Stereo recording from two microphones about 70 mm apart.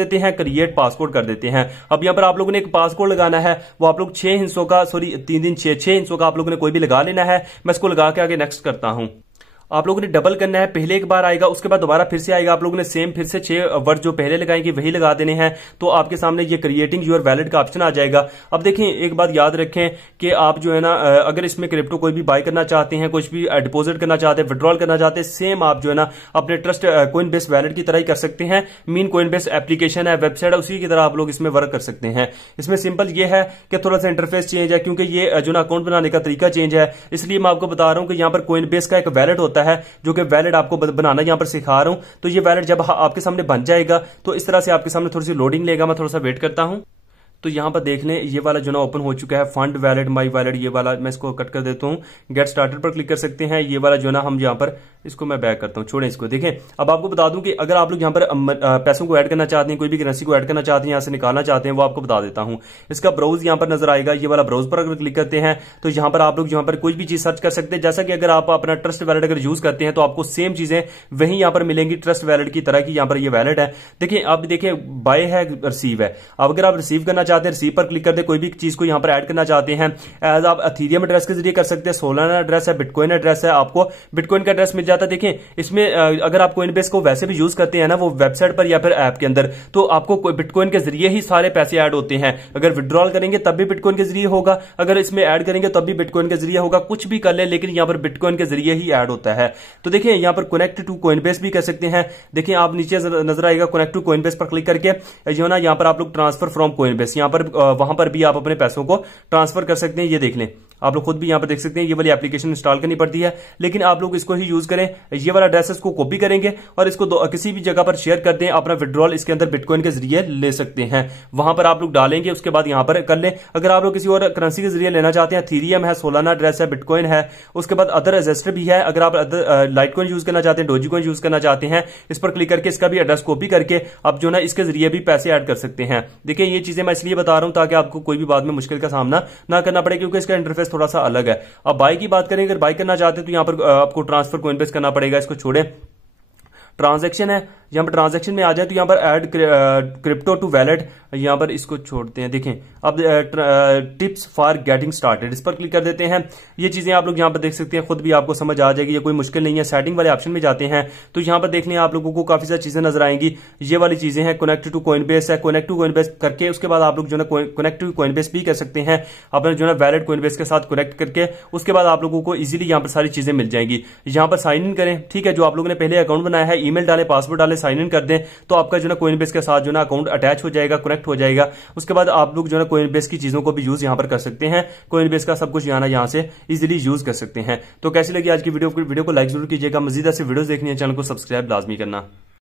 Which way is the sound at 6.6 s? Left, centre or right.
Right.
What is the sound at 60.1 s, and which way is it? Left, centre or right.
Speech, right.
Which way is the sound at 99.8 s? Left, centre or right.
Right.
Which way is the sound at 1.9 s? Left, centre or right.
Right.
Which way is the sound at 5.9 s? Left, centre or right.
Right.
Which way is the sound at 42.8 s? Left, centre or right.
Right.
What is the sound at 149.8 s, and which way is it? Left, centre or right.
Speech, right.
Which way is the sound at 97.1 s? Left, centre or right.
Right.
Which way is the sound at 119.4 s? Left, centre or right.
Right.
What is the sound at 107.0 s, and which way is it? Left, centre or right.
A man's voice, right.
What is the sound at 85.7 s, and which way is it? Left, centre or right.
A man's voice, right.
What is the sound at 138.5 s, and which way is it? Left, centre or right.
Speech, right.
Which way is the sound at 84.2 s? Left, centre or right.
Right.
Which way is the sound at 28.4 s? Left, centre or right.
Right.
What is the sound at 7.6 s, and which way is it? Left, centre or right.
Speech, right.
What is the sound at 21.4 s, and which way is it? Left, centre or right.
Speech, right.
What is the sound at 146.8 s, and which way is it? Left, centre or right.
Speech, right.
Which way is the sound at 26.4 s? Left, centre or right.
Right.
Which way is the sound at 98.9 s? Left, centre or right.
Right.